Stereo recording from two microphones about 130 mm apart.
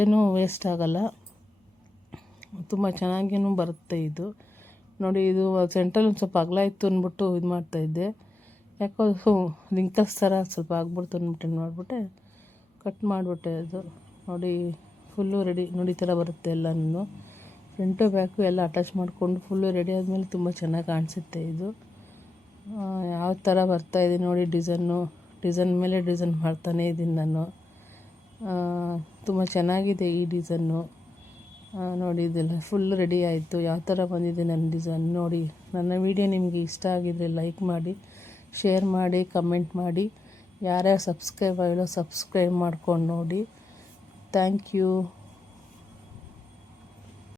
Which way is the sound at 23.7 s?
20° left (ahead or behind).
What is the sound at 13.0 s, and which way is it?
A woman's voice, 10° left (ahead or behind).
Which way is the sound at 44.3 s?
25° left (ahead or behind).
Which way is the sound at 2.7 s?
10° left (ahead or behind).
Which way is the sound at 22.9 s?
20° left (ahead or behind).